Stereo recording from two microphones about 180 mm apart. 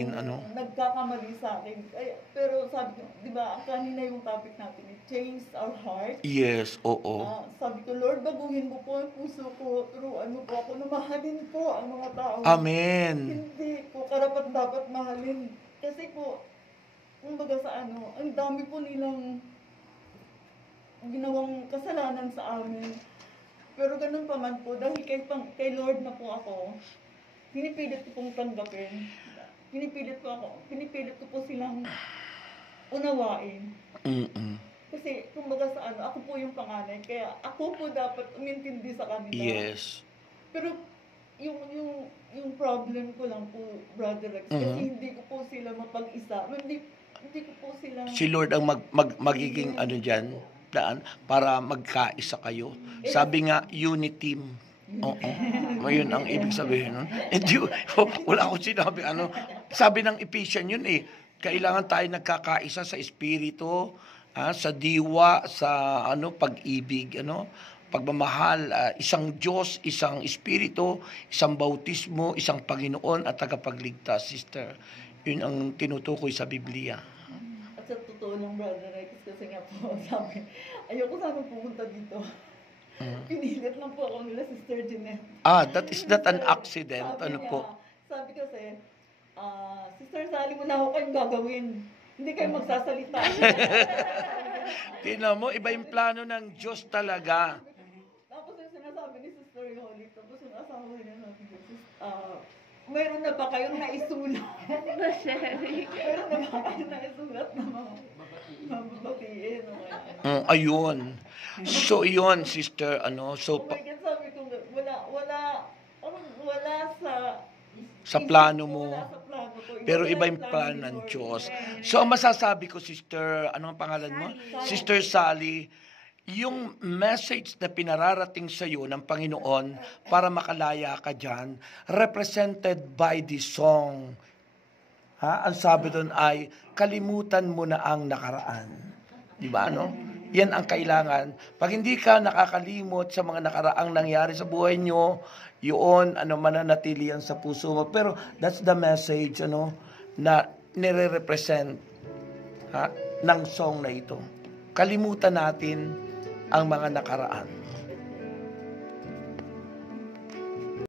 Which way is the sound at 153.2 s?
20° left (ahead or behind).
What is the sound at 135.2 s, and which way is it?
Speech, 15° left (ahead or behind).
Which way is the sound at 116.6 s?
5° right (ahead or behind).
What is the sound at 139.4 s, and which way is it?
A man's voice, centre (ahead or behind).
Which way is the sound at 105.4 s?
50° right (ahead or behind).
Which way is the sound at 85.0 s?
Centre (ahead or behind).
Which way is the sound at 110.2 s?
Centre (ahead or behind).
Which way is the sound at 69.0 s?
5° left (ahead or behind).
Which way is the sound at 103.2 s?
5° right (ahead or behind).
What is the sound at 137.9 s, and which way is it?
A man's voice, 5° left (ahead or behind).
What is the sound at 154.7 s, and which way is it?
A man's voice, centre (ahead or behind).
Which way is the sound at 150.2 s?
5° left (ahead or behind).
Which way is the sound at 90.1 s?
Centre (ahead or behind).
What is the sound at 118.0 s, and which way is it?
Speech, centre (ahead or behind).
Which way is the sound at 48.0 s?
Centre (ahead or behind).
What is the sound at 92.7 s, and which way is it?
A man's voice, centre (ahead or behind).